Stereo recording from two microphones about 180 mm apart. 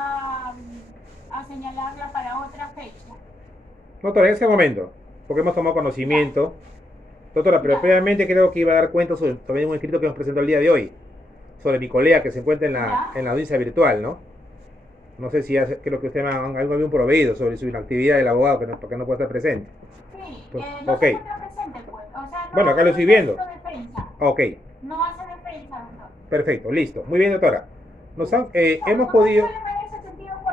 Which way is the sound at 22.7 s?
5° right (ahead or behind).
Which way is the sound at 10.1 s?
60° right (ahead or behind).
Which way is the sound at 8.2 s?
50° right (ahead or behind).